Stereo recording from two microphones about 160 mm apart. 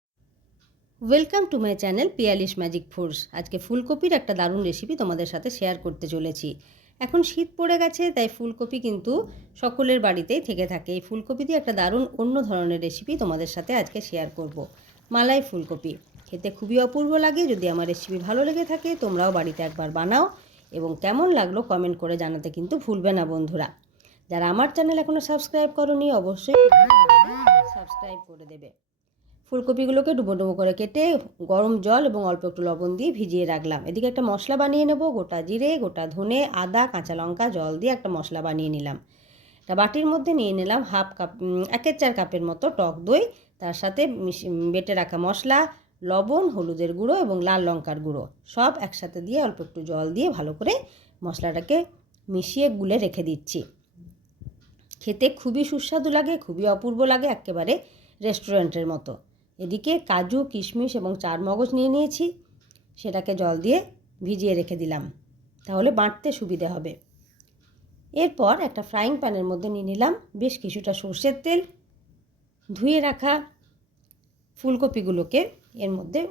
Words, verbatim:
Welcome to my channel Piyali's magic foods. আজকে ফুলকপির একটা দারুণ রেসিপি তোমাদের সাথে শেয়ার করতে চলেছি। এখন শীত পড়ে গেছে, তাই ফুলকপি কিন্তু সকলের বাড়িতেই থেকে থাকে। এই ফুলকপি দিয়ে একটা দারুণ অন্য ধরনের রেসিপি তোমাদের সাথে আজকে শেয়ার করব। মালাই ফুলকপি খেতে খুবই অপূর্ব লাগে। যদি আমার রেসিপি ভালো লেগে থাকে তোমরাও বাড়িতে একবার বানাও এবং কেমন লাগলো কমেন্ট করে জানাতে কিন্তু ভুলবে না বন্ধুরা। যারা আমার চ্যানেল এখনও সাবস্ক্রাইব করোনি অবশ্যই সাবস্ক্রাইব করে দেবে। ফুলকপিগুলোকে ডুবো ডুবো করে কেটে গরম জল এবং অল্প একটু লবণ দিয়ে ভিজিয়ে রাখলাম। এদিকে একটা মশলা বানিয়ে নেব। গোটা জিরে, গোটা ধনে, আদা, কাঁচা লঙ্কা, জল দিয়ে একটা মশলা বানিয়ে নিলাম। একটা বাটির মধ্যে নিয়ে নিলাম হাফ কাপ একের চার কাপের মতো টক দই, তার সাথে বেটে রাখা মশলা, লবণ, হলুদের গুঁড়ো এবং লাল লঙ্কার গুঁড়ো সব একসাথে দিয়ে অল্প একটু জল দিয়ে ভালো করে মশলাটাকে মিশিয়ে গুলে রেখে দিচ্ছি। খেতে খুবই সুস্বাদু লাগে, খুবই অপূর্ব লাগে, একেবারে রেস্টুরেন্টের মতো। এদিকে কাজু, কিশমিশ এবং চারমগজ নিয়ে নিয়েছি, সেটাকে জল দিয়ে ভিজিয়ে রেখে দিলাম, তাহলে বাটতে সুবিধে হবে। এরপর একটা ফ্রাইং প্যানের মধ্যে নিয়ে নিলাম বেশ কিছুটা সর্ষের তেল। ধুয়ে রাখা ফুলকপিগুলোকে এর মধ্যে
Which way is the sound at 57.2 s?
45° right (ahead or behind).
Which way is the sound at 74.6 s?
50° right (ahead or behind).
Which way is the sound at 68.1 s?
40° right (ahead or behind).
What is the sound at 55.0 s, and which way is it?
Speech, 45° right (ahead or behind).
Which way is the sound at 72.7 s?
40° right (ahead or behind).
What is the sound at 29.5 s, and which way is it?
Speech, 40° right (ahead or behind).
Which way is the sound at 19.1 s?
50° right (ahead or behind).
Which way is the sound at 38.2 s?
50° right (ahead or behind).